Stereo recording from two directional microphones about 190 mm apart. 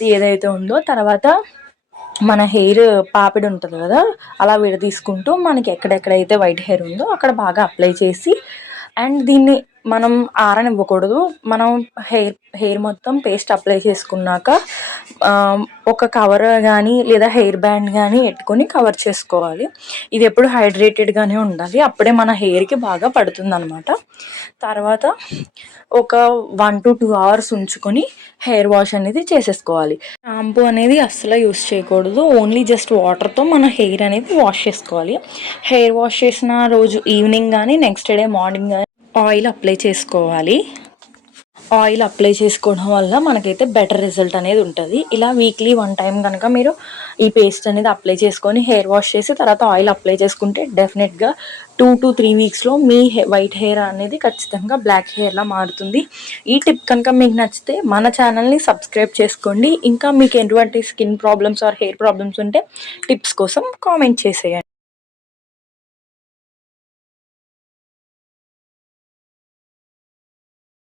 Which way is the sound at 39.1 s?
45° left (ahead or behind).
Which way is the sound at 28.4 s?
20° left (ahead or behind).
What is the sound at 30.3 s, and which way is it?
Speech, 45° left (ahead or behind).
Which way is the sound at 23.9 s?
15° left (ahead or behind).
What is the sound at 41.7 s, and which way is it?
Speech, 35° left (ahead or behind).